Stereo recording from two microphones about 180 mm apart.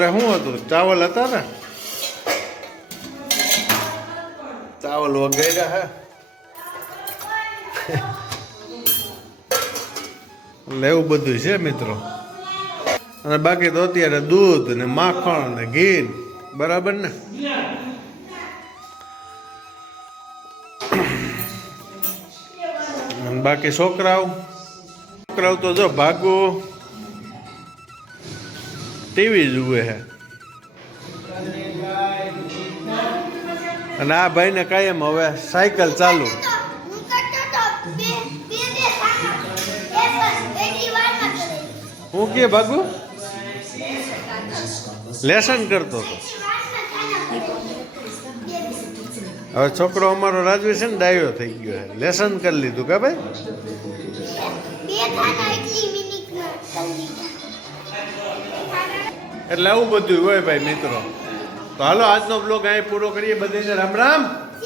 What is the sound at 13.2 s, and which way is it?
A man's voice, 20° left (ahead or behind).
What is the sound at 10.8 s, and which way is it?
A man's voice, 15° left (ahead or behind).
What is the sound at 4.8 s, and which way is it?
Cutlery, 5° left (ahead or behind).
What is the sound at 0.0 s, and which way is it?
A man's voice, 10° left (ahead or behind).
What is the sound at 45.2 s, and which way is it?
Speech, 10° left (ahead or behind).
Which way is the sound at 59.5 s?
10° right (ahead or behind).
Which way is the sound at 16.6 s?
15° left (ahead or behind).